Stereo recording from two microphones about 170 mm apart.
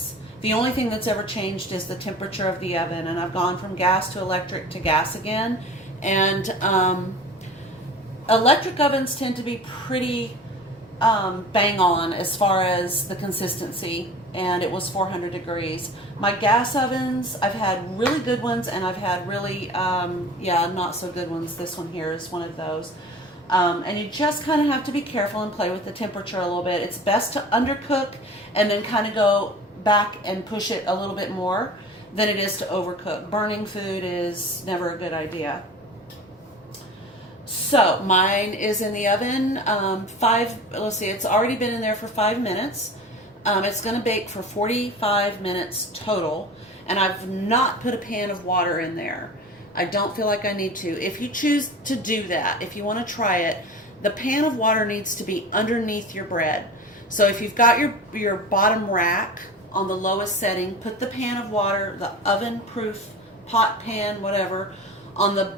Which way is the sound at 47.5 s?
50° left (ahead or behind).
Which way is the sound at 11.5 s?
30° left (ahead or behind).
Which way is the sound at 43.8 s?
40° left (ahead or behind).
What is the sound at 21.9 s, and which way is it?
A woman's voice, 30° left (ahead or behind).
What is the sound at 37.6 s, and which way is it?
A woman's voice, 40° left (ahead or behind).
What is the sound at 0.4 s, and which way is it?
A woman's voice, 35° left (ahead or behind).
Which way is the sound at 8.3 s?
35° left (ahead or behind).